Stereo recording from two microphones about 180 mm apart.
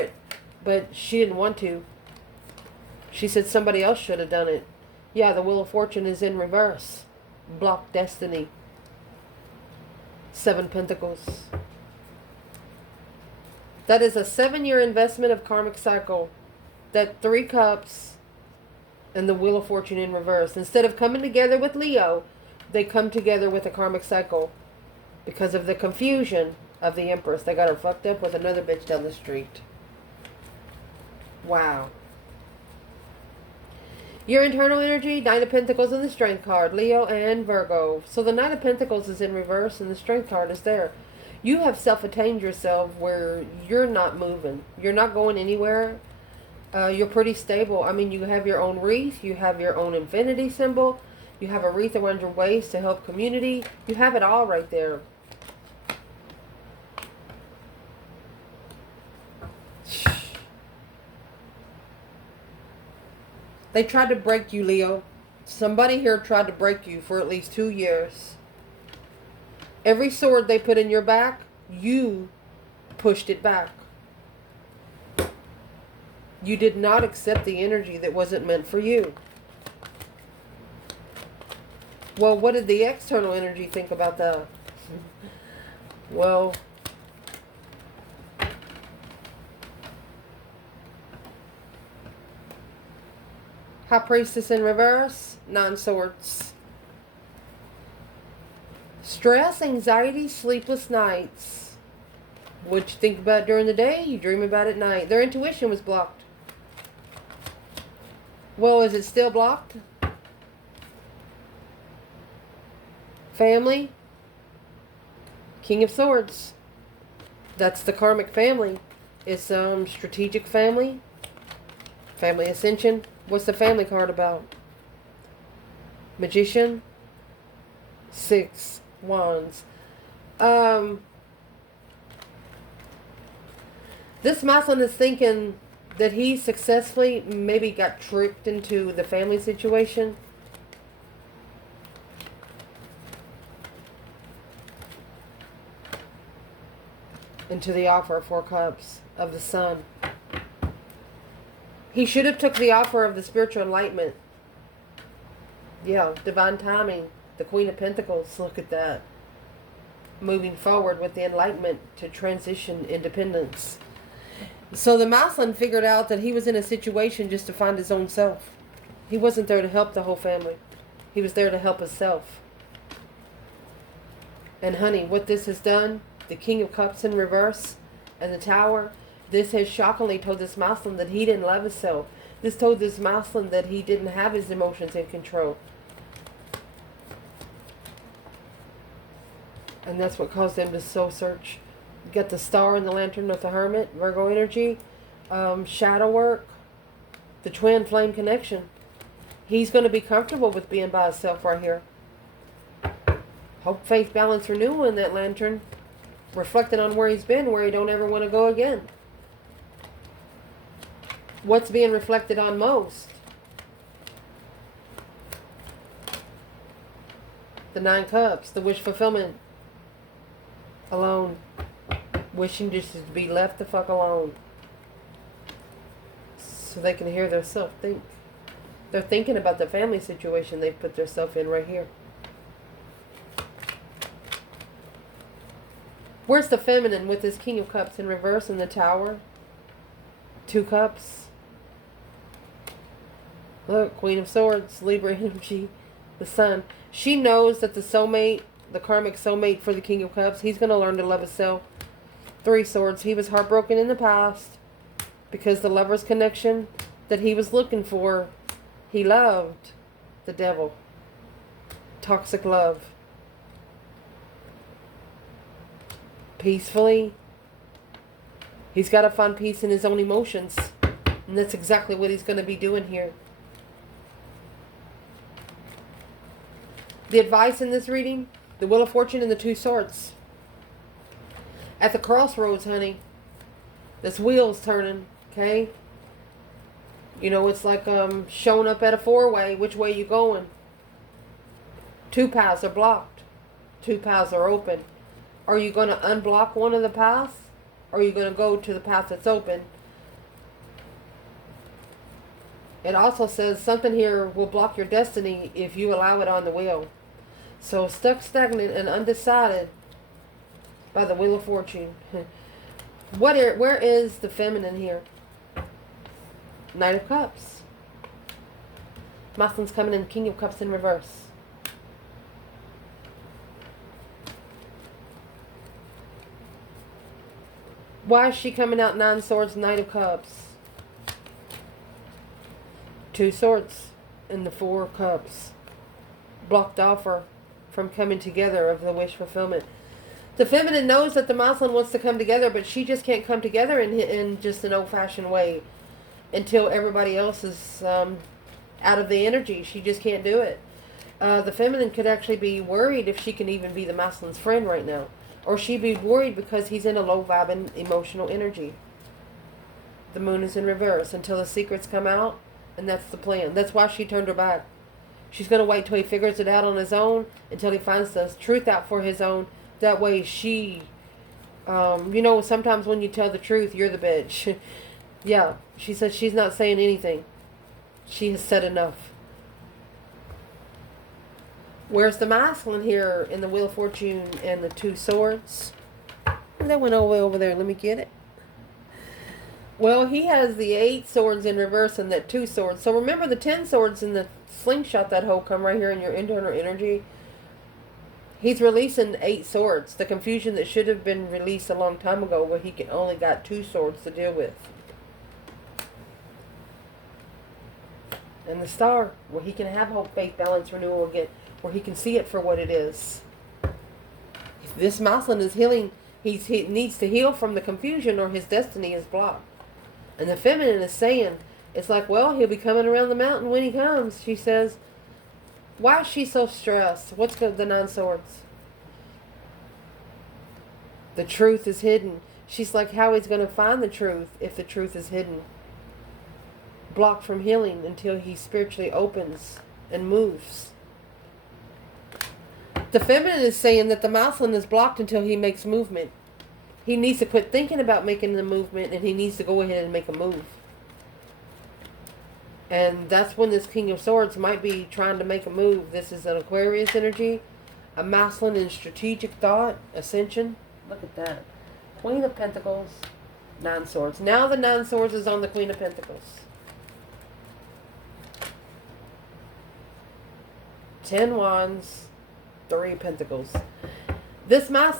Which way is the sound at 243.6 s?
45° right (ahead or behind).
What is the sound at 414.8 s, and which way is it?
A woman's voice, 60° right (ahead or behind).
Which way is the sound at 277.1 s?
45° right (ahead or behind).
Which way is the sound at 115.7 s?
50° right (ahead or behind).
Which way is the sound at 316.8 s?
45° right (ahead or behind).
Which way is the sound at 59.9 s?
50° right (ahead or behind).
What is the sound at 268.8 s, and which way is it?
A woman's voice, 50° right (ahead or behind).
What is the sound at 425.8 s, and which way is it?
Speech, 50° right (ahead or behind).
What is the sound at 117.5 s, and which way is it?
Speech, 55° right (ahead or behind).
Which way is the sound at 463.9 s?
40° right (ahead or behind).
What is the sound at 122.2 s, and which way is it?
Speech, 50° right (ahead or behind).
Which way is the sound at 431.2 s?
45° right (ahead or behind).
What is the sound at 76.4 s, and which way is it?
Speech, 55° right (ahead or behind).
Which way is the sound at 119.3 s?
55° right (ahead or behind).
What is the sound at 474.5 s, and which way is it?
Speech, 45° right (ahead or behind).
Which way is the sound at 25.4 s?
45° right (ahead or behind).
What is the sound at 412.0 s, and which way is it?
Speech, 50° right (ahead or behind).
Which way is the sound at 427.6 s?
50° right (ahead or behind).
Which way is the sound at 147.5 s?
50° right (ahead or behind).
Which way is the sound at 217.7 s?
45° right (ahead or behind).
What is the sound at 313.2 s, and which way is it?
A woman's voice, 45° right (ahead or behind).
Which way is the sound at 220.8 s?
45° right (ahead or behind).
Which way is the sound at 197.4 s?
45° right (ahead or behind).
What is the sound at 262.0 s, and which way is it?
A woman's voice, 50° right (ahead or behind).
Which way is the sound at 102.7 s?
55° right (ahead or behind).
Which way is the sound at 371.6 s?
45° right (ahead or behind).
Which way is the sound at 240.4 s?
45° right (ahead or behind).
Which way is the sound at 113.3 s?
50° right (ahead or behind).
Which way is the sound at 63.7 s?
60° right (ahead or behind).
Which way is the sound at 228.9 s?
45° right (ahead or behind).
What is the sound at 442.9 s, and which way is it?
A woman's voice, 50° right (ahead or behind).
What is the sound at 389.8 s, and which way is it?
A woman's voice, 60° right (ahead or behind).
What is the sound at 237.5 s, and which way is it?
A woman's voice, 45° right (ahead or behind).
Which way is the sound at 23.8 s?
45° right (ahead or behind).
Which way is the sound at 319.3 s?
40° right (ahead or behind).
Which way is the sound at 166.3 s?
55° right (ahead or behind).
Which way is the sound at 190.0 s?
45° right (ahead or behind).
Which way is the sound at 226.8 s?
45° right (ahead or behind).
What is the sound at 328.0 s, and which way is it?
A woman's voice, 45° right (ahead or behind).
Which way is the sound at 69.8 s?
50° right (ahead or behind).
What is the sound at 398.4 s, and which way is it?
A woman's voice, 50° right (ahead or behind).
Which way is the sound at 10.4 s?
45° right (ahead or behind).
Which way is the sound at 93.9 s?
55° right (ahead or behind).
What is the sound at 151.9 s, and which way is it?
Speech, 50° right (ahead or behind).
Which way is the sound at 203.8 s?
45° right (ahead or behind).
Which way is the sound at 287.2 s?
50° right (ahead or behind).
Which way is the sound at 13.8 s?
45° right (ahead or behind).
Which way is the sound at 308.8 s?
50° right (ahead or behind).